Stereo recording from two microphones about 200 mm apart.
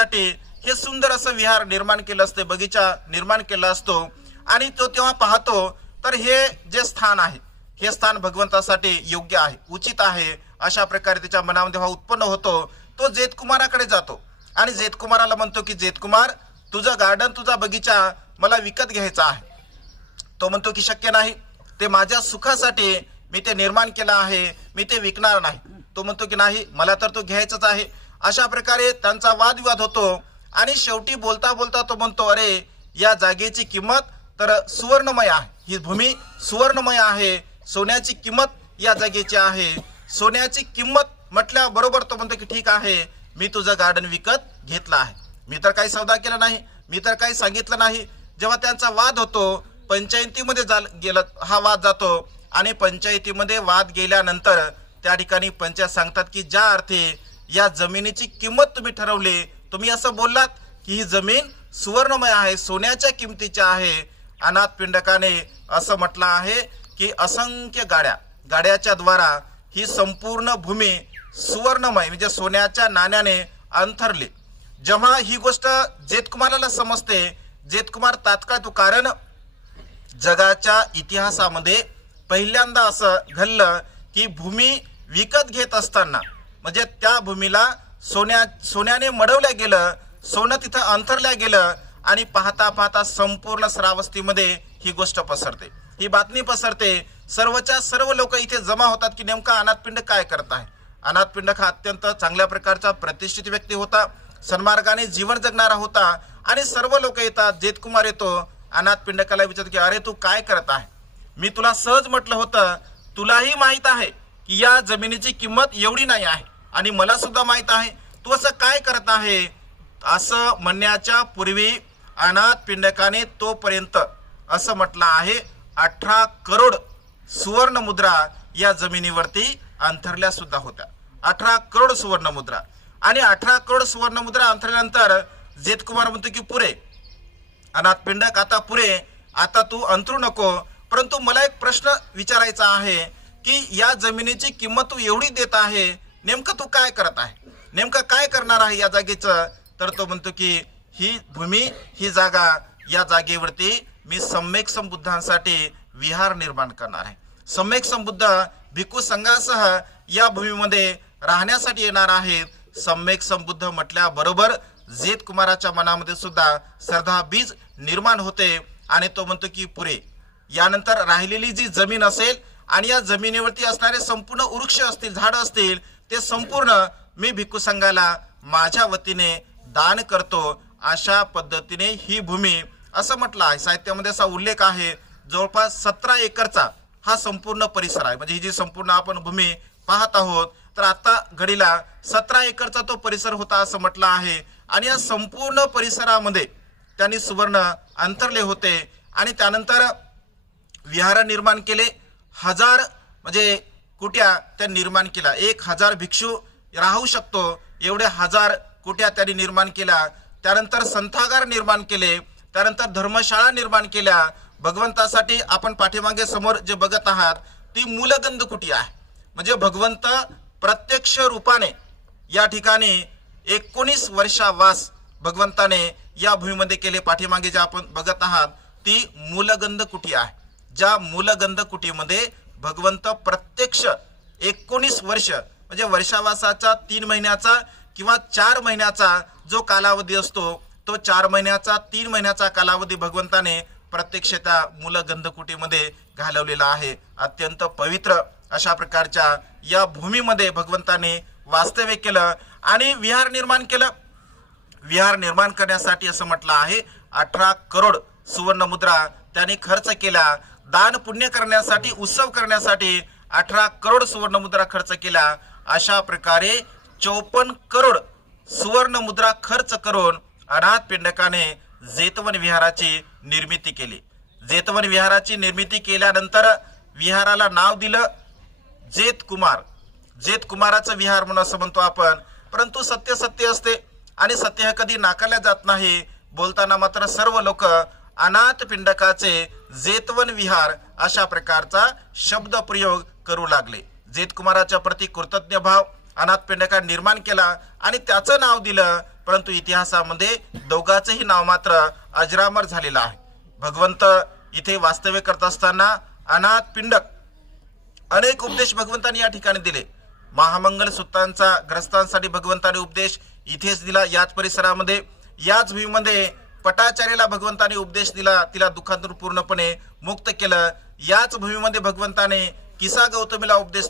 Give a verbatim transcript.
हे सुंदर असं विहार निर्माण केलं असते, बगीचा निर्माण केला असतो आणि तो तेव्हा पाहतो तर हे जे स्थान आहे हे स्थान भगवंतासाठी योग्य आहे, उचित आहे, अशा प्रकारे त्याच्या मनामध्ये भाव उत्पन्न होतो. तो जेतकुमाराकडे जातो आणि जेतकुमाराला म्हणतो की जेतकुमार, तुझं गार्डन, तुझा बगीचा मला विकत घ्यायचा आहे. तो म्हणतो की शक्य नाही, ते माझ्या सुखासाठी मी ते निर्माण केलं आहे, मी ते विकणार नाही. तो म्हणतो की नाही, मला तर तो घ्यायचाच आहे. अशा प्रकारे त्यांचा वादविवाद होतो आणि शेवटी बोलता बोलता तो म्हणतो, अरे या जागेची किंमत तर सुवर्णमय आहे, ही भूमी सुवर्णमय आहे, सोन्याची किंमत या जागेची आहे. सोन्याची किंमत म्हटल्याबरोबर तो म्हणतो की ठीक आहे, मी तुझं गार्डन विकत घेतलं आहे, मी तर काही सौदा केला नाही, मी तर काही सांगितलं नाही. जेव्हा त्यांचा वाद होतो, पंचायतीमध्ये गेला हा वाद जातो आणि पंचायतीमध्ये वाद गेल्यानंतर त्या ठिकाणी पंचायत सांगतात की ज्या अर्थी या जमिनीची किंमत तुम्ही ठरवली, तुम्ही असं बोललात की ही जमीन सुवर्णमय आहे, सोन्याच्या किमतीची आहे. अनाथ पिंडकाने असं म्हटलं आहे की असंख्य गाड्या गाड्याच्या द्वारा ही संपूर्ण भूमी सुवर्णमय म्हणजे सोन्याच्या नाण्याने अंथरली. जेव्हा ही गोष्ट जेतकुमाराला समजते, जेतकुमार तात्काळ तो, कारण जगाच्या इतिहासामध्ये पहिल्यांदा असं घडलं की भूमी विकत घेत असताना म्हणजे त्या भूमीला सोन्या सोन्याने मडवल्या गेलं, सोनं तिथं अंथरल्या गेलं आणि पाहता पाहता संपूर्ण श्रावस्तीमध्ये ही गोष्ट पसरते, ही बातमी पसरते. सर्वच्या सर्व लोक इथे जमा होतात की नेमका अनाथपिंड काय करत आहे. अनाथपिंड हा अत्यंत चांगल्या प्रकारचा प्रतिष्ठित व्यक्ती होता, सन्मार्गाने जीवन जगणारा होता आणि सर्व लोक येतात. जेतकुमार येतो, अनाथपिंडकाला विचारतो की अरे तू काय करत आहे, मी तुला सहज म्हटलं होतं, तुलाही माहित आहे की या जमिनीची किंमत एवढी नाही आहे आणि मला सुद्धा माहित आहे, तू असं काय करत आहे. असं म्हणण्याच्या पूर्वी अनाथपिंडकाने तोपर्यंत असं म्हटलं आहे, अठरा करोड सुवर्ण मुद्रा या जमिनीवरती अंथरल्या सुद्धा होत्या. अठरा करोड सुवर्ण मुद्रा आणि अठरा करोड सुवर्ण मुद्रा अंथरल्यानंतर जेतकुमार म्हणतो की पुरे अनाथपिंडक, आता पुरे, आता तू अंतरू नको, परंतु मला एक प्रश्न विचारायचा आहे की या जमिनीची किंमत तू एवढी देत आहे, नेमकं तू काय करत आहे, नेमकं काय करणार आहे या जागेचं. तर तो म्हणतो की ही भूमी, ही जागा, या जागेवरती मी सम्यक संबुद्धांसाठी विहार निर्माण करणार आहे. सम्यक संबुद्ध भिक्खू संघासह या भूमीमध्ये राहण्यासाठी येणार आहेत. सम्यक संबुद्ध म्हटल्याबरोबर जेतकुमाराच्या मनामध्ये सुद्धा श्रद्धा बीज निर्माण होते आणि तो म्हणतो की पुरे यानंतर राहिलेली जी जमीन असेल आणि या जमिनीवरती असणारे संपूर्ण वृक्ष असतील, झाड असतील, ते संपूर्ण मी भिक्खू संघाला माझ्या वतीने दान करतो, अशा पद्धतीने ही भूमी असं म्हटलं आहे. साहित्यामध्ये असा उल्लेख आहे जवळपास सतरा एकरचा हा संपूर्ण परिसर आहे. म्हणजे ही जी संपूर्ण आपण भूमी पाहत आहोत तर आता घडीला सतरा एकरचा तो परिसर होता असं म्हटलं आहे. आणि या संपूर्ण परिसरामध्ये त्यांनी सुवर्ण अंतरले होते आणि त्यानंतर विहार निर्माण केले. हजार म्हणजे कुट्या त्या निर्माण केल्या. एक हजार भिक्षू राहू शकतो एवढे हजार कुट्या त्यांनी निर्माण केल्या. त्यानंतर संथागार निर्माण केले. त्यानंतर धर्मशाळा निर्माण केल्या. भगवंतासाठी आपण पाठीमागे समोर जे बघत आहात ती मूलगंध कुटी आहे. म्हणजे भगवंत प्रत्यक्ष रूपाने या ठिकाणी एकोणीस वर्षावास भगवंताने या भूमीमध्ये केले. पाठीमागे जे आपण बघत आहात ती मूलगंध कुटी आहे. ज्या मूलगंध कुटीमध्ये भगवंत प्रत्यक्ष एकोणीस वर्ष म्हणजे वर्षावासाचा तीन महिन्याचा किंवा चार महिन्याचा जो कालावधी असतो तो चार महिन्याचा तीन महिन्याचा कालावधी भगवंताने प्रत्यक्ष त्या मूलगंध कुटीमध्ये घालवलेला आहे. अत्यंत पवित्र अशा प्रकारच्या या भूमीमध्ये भगवंताने वास्तव्य केलं आणि विहार निर्माण केलं. विहार निर्माण करण्यासाठी असं म्हटलं आहे अठरा करोड सुवर्ण मुद्रा त्यांनी खर्च केला. दान पुण्य करण्यासाठी, उत्सव करण्यासाठी अठरा करोड सुवर्ण मुद्रा खर्च केला. अशा प्रकारे चौपन्न करोड सुवर्ण मुद्रा खर्च करून अनाथ पिंडकाने जेतवन विहाराची निर्मिती केली. जेतवन विहाराची निर्मिती केल्यानंतर विहाराला नाव दिलं जेत कुमार. जेत कुमाराचं विहार म्हणून असं म्हणतो आपण. परंतु सत्य सत्य असते आणि सत्य हे कधी नाकारल्या जात नाही. बोलताना मात्र सर्व लोक अनाथ पिंडकाचे जेतवन विहार अशा प्रकारचा शब्द प्रयोग करू लागले. जेत कुमाराच्या प्रती कृतज्ञ भाव अनाथ पिंडका निर्माण केला आणि त्याचं नाव दिलं. परंतु इतिहासामध्ये दोघांचंही नाव मात्र अजरामर झालेलं आहे. भगवंत इथे वास्तव्य करत असताना अनाथ पिंडक अनेक उपदेश भगवंतांनी या ठिकाणी दिले. महामंगल सूत्रांचा ग्रस्तांसाठी भगवंताने उपदेश इथेच दिला. याच परिसरामध्ये, याच भूमीमध्ये पटाचार्याला भगवंताने उपदेश दिला, तिला दुःखातून पूर्णपणे मुक्त केलं. याच भूमीमध्ये भगवंताने किसा गौतमीला उपदेश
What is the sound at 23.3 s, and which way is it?
A man's voice, 15° left (ahead or behind).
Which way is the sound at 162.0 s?
15° left (ahead or behind).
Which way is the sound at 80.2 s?
15° left (ahead or behind).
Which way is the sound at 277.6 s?
10° left (ahead or behind).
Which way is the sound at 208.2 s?
15° left (ahead or behind).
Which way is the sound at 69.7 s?
15° left (ahead or behind).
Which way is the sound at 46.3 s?
20° left (ahead or behind).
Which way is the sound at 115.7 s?
10° left (ahead or behind).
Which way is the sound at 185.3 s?
15° left (ahead or behind).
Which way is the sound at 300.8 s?
15° left (ahead or behind).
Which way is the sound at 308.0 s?
15° left (ahead or behind).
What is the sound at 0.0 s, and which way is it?
A man's voice, 10° left (ahead or behind).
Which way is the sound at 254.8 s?
10° left (ahead or behind).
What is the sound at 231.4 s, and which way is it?
A man's voice, 15° left (ahead or behind).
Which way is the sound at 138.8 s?
10° left (ahead or behind).